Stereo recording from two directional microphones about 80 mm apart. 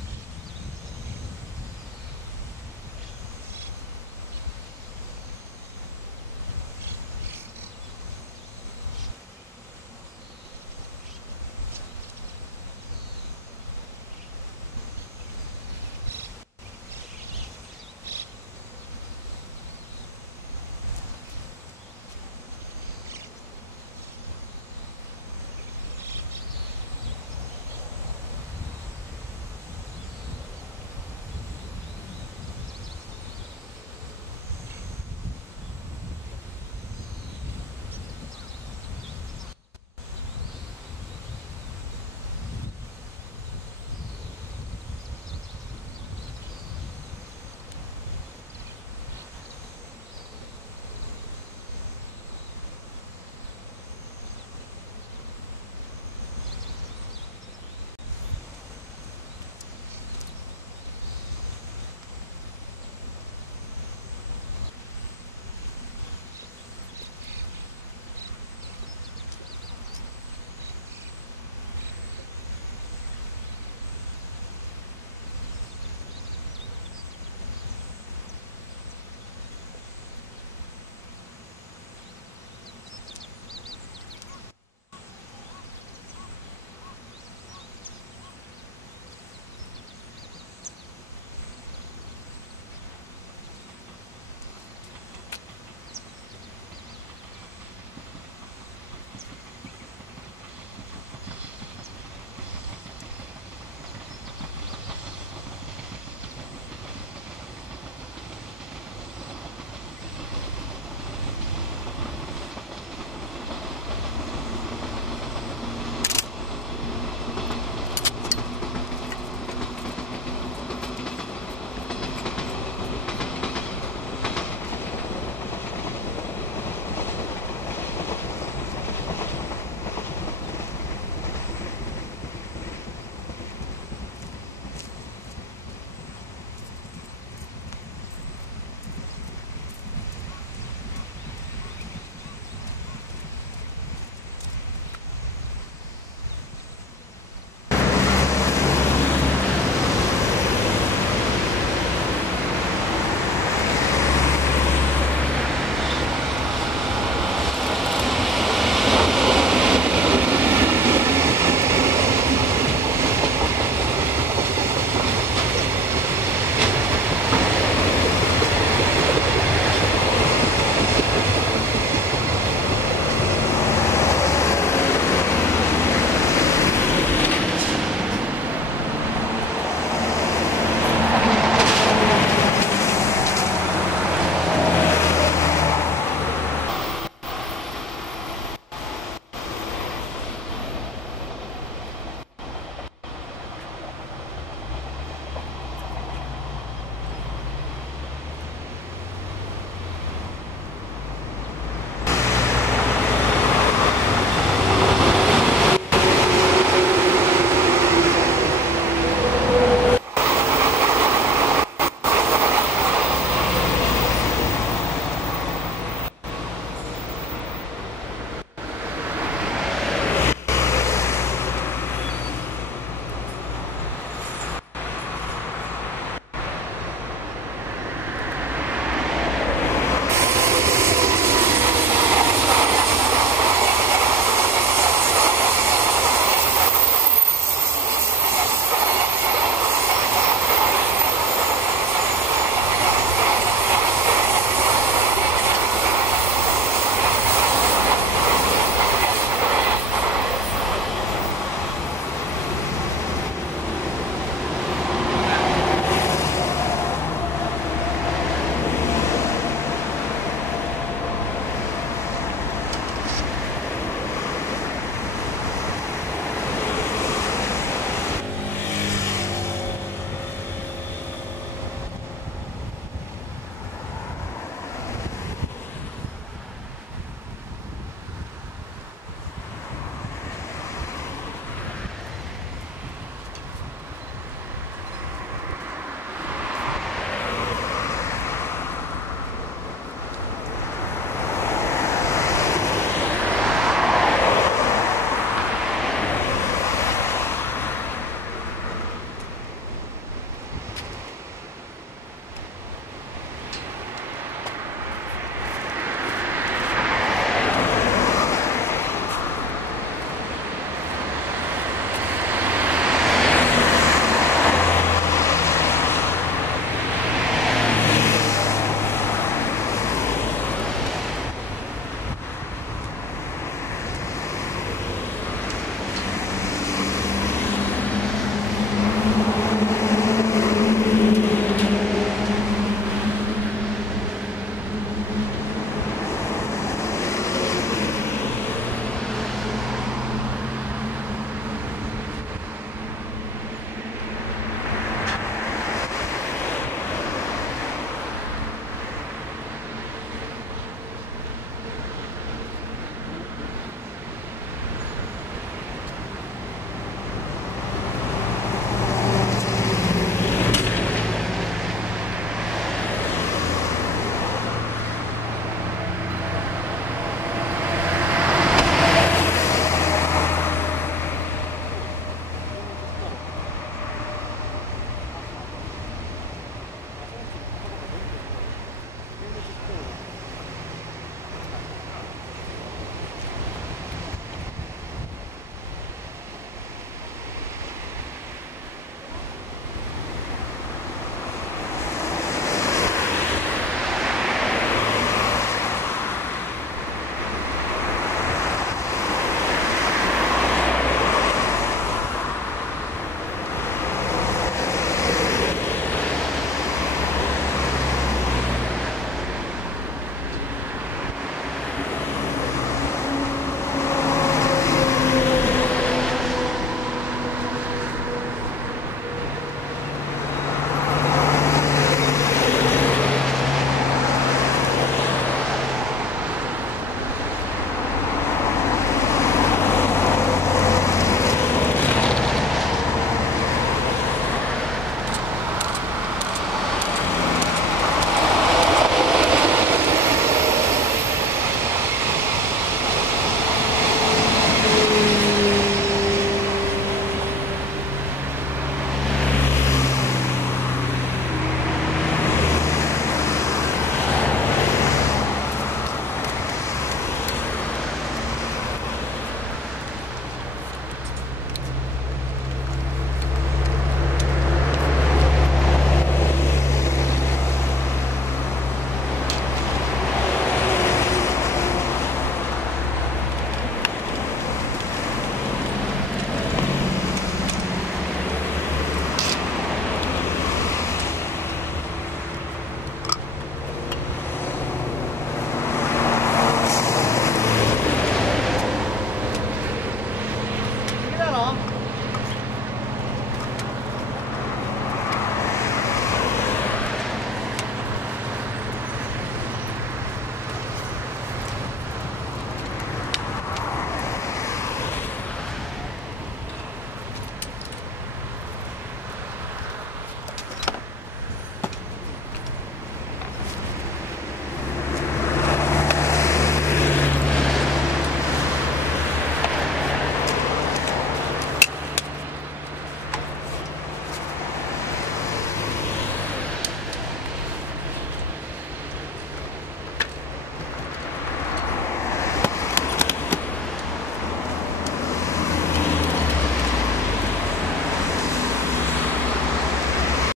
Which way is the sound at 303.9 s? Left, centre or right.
Right.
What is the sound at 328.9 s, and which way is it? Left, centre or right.
Vehicle, left.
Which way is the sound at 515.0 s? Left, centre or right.
Left.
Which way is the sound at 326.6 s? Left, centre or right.
Left.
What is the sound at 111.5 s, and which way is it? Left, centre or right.
Train, centre.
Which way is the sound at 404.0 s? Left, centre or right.
Left.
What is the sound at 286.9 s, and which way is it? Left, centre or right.
Vehicle, centre.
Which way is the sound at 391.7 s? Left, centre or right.
Left.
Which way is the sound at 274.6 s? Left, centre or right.
Left.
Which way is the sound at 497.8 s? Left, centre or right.
Right.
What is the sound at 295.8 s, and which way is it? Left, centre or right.
Vehicle, centre.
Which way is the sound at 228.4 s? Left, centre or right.
Right.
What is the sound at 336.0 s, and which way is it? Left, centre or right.
Vehicle, left.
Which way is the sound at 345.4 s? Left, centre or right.
Left.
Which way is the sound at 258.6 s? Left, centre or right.
Left.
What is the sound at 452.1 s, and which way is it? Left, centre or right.
Vehicle, left.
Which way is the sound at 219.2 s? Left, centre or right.
Centre.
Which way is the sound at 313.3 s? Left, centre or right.
Left.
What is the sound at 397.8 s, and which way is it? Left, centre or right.
Waves, left.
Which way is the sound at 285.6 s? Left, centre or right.
Right.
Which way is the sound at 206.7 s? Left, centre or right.
Right.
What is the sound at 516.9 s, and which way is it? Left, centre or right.
Vehicle, left.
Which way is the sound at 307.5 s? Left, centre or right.
Left.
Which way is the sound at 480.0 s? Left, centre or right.
Left.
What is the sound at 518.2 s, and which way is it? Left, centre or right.
Vehicle, left.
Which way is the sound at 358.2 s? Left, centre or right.
Left.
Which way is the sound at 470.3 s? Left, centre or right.
Left.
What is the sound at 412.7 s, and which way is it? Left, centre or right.
Vehicle, left.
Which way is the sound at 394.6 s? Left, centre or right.
Left.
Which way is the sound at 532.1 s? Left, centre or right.
Left.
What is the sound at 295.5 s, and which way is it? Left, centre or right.
Vehicle, centre.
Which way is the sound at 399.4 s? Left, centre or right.
Left.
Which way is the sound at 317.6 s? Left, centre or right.
Left.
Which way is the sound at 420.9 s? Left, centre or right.
Left.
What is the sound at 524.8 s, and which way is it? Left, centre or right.
Vehicle, left.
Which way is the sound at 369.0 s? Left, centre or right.
Left.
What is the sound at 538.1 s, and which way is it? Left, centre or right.
Vehicle, left.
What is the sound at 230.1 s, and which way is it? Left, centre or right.
Train, right.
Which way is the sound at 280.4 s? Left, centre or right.
Left.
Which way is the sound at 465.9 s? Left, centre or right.
Left.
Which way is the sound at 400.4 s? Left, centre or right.
Left.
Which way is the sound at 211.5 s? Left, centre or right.
Right.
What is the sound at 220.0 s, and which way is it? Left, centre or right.
Vehicle, left.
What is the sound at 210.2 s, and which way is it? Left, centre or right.
Vehicle, right.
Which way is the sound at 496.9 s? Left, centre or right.
Centre.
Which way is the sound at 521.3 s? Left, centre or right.
Left.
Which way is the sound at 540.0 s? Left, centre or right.
Left.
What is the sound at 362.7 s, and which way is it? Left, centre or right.
Vehicle, left.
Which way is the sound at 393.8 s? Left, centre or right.
Centre.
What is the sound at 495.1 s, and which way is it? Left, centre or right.
Vehicle, left.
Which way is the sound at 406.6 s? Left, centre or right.
Left.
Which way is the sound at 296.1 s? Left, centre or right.
Left.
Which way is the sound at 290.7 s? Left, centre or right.
Left.